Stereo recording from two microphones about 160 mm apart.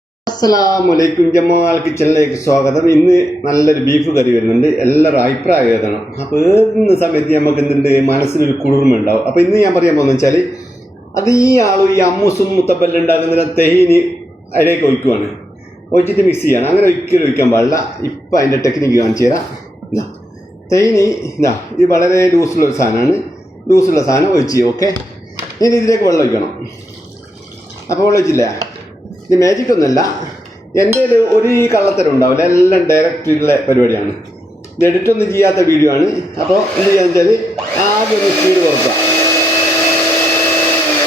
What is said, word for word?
അസ്സലാമലൈക്കും ജമാൽ കിച്ചണിലേക്ക് സ്വാഗതം. ഇന്ന് നല്ലൊരു ബീഫ് കറി വരുന്നുണ്ട്. എല്ലാവരും അഭിപ്രായം എഴുതണം. അപ്പോൾ ഏതുന്ന സമയത്ത് നമുക്ക് എന്തുണ്ട് മനസ്സിലൊരു കുളിർമ ഉണ്ടാവും. അപ്പോൾ ഇന്ന് ഞാൻ പറയാൻ പോകുന്നത് വെച്ചാൽ അത് ഈ ആളും ഈ അമ്മൂസും മുത്തപ്പല്ലും ഉണ്ടാകുന്ന തെഹീനി അതിലേക്ക് ഒഴിക്കുവാണ്. ഒഴിച്ചിട്ട് മിക്സ് ചെയ്യണം. അങ്ങനെ ഒരിക്കലും ഒഴിക്കാൻ പാടില്ല. ഇപ്പം അതിൻ്റെ ടെക്നിക്ക് കാണിച്ചു തരാം. ഇതാ തെഹീനി ഇതാ ഇത് വളരെ ലൂസുള്ളൊരു സാധനമാണ്. ലൂസുള്ള സാധനം ഒഴിച്ച് ഓക്കെ. ഇനി ഇതിലേക്ക് വെള്ളം ഒഴിക്കണം. അപ്പോൾ വെള്ളം ഒഴിച്ചില്ല, ഇത് മാജിക് ഒന്നുമല്ല. എൻ്റെ ഒരു ഈ കള്ളത്തരം ഉണ്ടാവില്ല, എല്ലാം ഡയറക്റ്റുള്ള പരിപാടിയാണ്. ഇത് എഡിറ്റൊന്നും ചെയ്യാത്ത വീഡിയോ ആണ്. അപ്പോൾ എന്ത് ചെയ്യാന്ന് വെച്ചാൽ ആദ്യം ഒന്ന് സ്പീഡ് കുറക്കാം.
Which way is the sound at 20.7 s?
20° left (ahead or behind).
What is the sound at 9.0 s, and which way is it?
Speech, 15° left (ahead or behind).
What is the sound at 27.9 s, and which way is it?
A man's voice, 20° left (ahead or behind).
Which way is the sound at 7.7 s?
15° left (ahead or behind).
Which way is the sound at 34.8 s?
15° left (ahead or behind).